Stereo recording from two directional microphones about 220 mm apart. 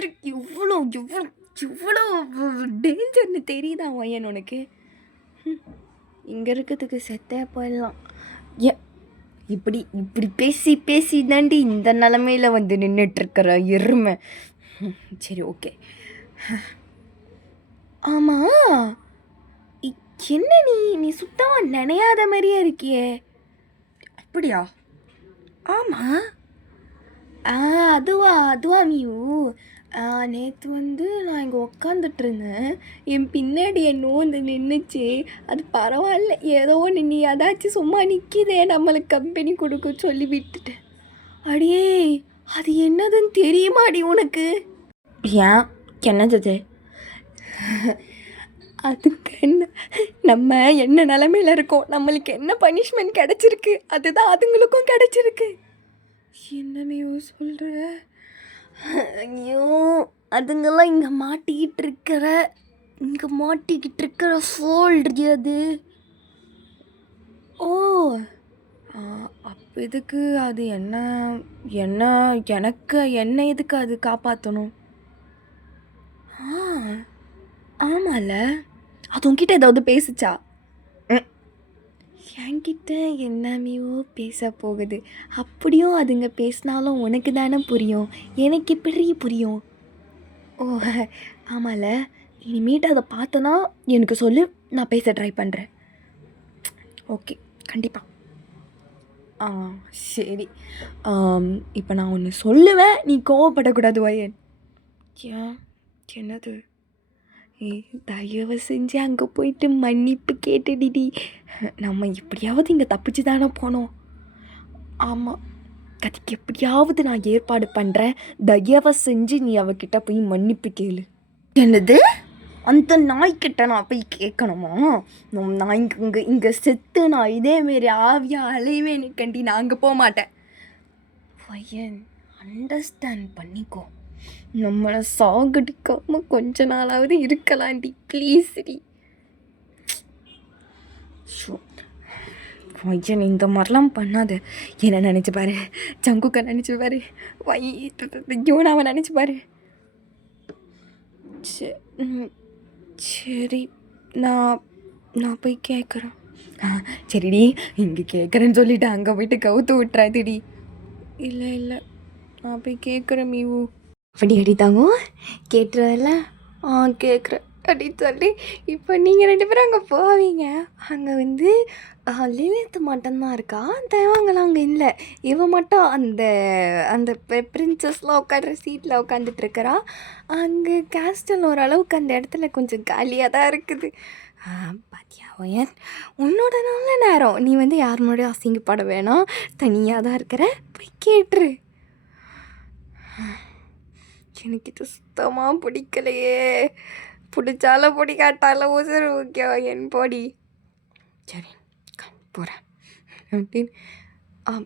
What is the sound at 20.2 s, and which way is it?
A woman's voice, 30° right (ahead or behind).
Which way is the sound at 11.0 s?
30° right (ahead or behind).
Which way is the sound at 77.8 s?
35° right (ahead or behind).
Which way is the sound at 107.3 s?
35° right (ahead or behind).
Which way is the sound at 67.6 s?
30° right (ahead or behind).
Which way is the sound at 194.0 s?
50° right (ahead or behind).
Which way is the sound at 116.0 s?
30° right (ahead or behind).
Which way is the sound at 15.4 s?
40° right (ahead or behind).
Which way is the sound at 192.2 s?
50° right (ahead or behind).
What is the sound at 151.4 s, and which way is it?
A woman's voice, 30° right (ahead or behind).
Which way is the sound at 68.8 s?
40° right (ahead or behind).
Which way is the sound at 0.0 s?
30° right (ahead or behind).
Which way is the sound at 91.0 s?
30° right (ahead or behind).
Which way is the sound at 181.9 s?
50° right (ahead or behind).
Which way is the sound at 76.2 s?
40° right (ahead or behind).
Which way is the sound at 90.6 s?
35° right (ahead or behind).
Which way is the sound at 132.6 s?
35° right (ahead or behind).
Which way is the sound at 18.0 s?
35° right (ahead or behind).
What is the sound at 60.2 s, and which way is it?
A woman's voice, 20° right (ahead or behind).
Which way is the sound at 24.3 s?
45° right (ahead or behind).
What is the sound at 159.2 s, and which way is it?
Speech, 35° right (ahead or behind).